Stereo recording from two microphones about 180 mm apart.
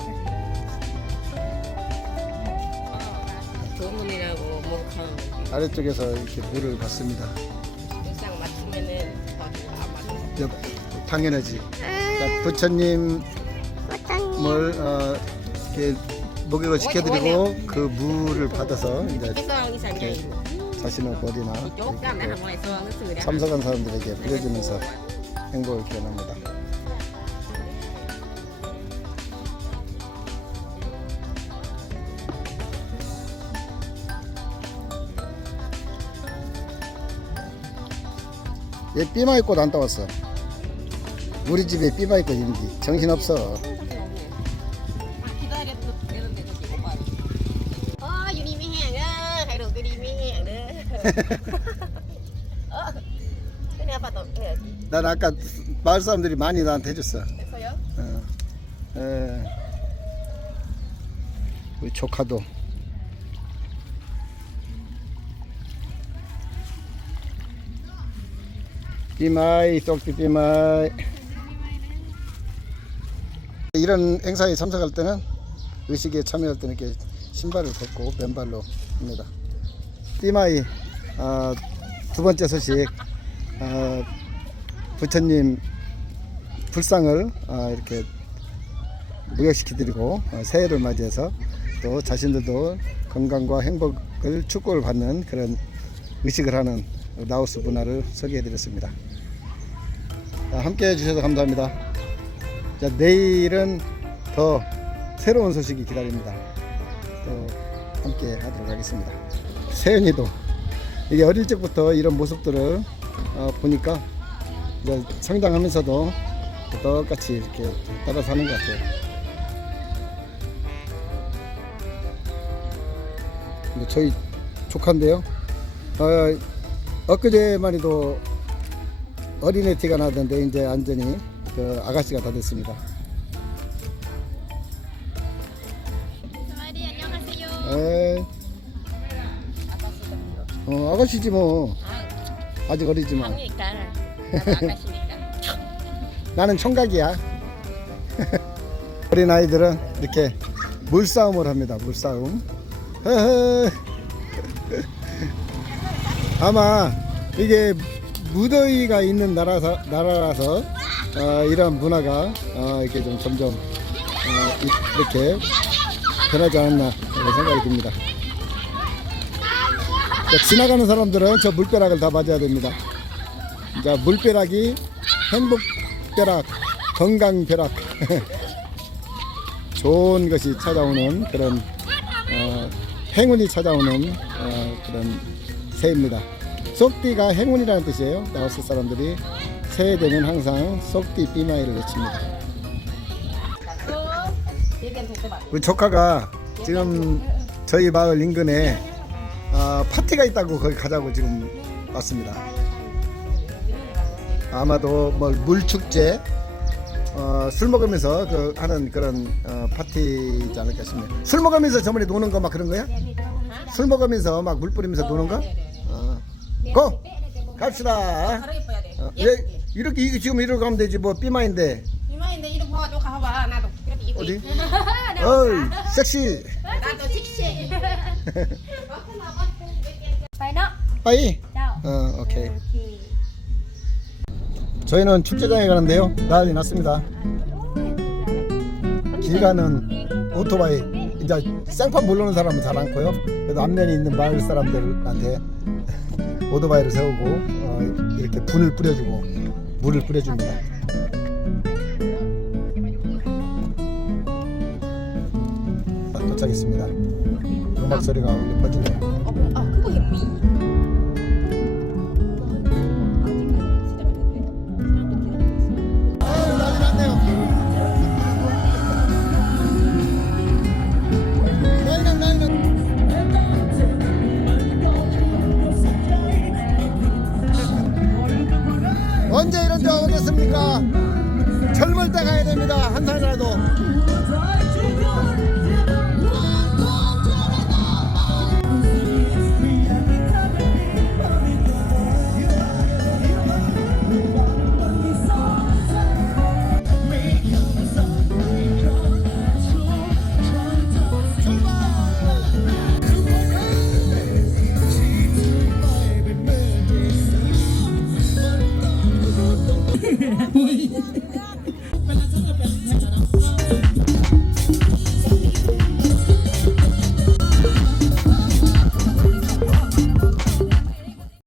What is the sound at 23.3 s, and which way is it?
Speech, 20° left (ahead or behind).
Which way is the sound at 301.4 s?
10° left (ahead or behind).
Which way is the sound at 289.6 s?
45° right (ahead or behind).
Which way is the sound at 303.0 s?
65° left (ahead or behind).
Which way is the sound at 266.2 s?
Centre (ahead or behind).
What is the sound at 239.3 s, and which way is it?
Speech, 15° left (ahead or behind).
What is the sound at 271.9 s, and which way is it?
Music, 30° left (ahead or behind).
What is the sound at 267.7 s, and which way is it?
Music, 35° right (ahead or behind).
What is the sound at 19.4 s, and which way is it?
A woman's voice, 90° left.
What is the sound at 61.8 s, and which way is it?
Speech, 5° left (ahead or behind).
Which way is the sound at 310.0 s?
10° left (ahead or behind).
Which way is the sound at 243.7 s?
5° left (ahead or behind).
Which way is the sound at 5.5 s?
5° left (ahead or behind).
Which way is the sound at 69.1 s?
5° left (ahead or behind).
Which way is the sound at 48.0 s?
Centre (ahead or behind).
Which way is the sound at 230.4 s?
10° left (ahead or behind).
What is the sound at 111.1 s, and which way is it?
Speech, 15° left (ahead or behind).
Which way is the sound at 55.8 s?
10° left (ahead or behind).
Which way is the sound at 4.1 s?
60° left (ahead or behind).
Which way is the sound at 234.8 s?
10° left (ahead or behind).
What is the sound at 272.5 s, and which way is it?
Music, 50° left (ahead or behind).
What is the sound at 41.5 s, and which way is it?
Speech, 20° left (ahead or behind).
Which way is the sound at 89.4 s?
15° left (ahead or behind).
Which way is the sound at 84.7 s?
20° left (ahead or behind).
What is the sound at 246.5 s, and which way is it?
Speech, 20° left (ahead or behind).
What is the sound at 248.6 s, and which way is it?
Speech, 20° left (ahead or behind).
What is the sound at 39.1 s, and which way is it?
Speech, 25° left (ahead or behind).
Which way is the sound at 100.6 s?
5° left (ahead or behind).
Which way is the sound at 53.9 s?
10° left (ahead or behind).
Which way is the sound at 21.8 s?
90° left.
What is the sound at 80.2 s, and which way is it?
Speech, 20° left (ahead or behind).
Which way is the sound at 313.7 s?
Centre (ahead or behind).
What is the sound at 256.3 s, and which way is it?
Speech, 15° left (ahead or behind).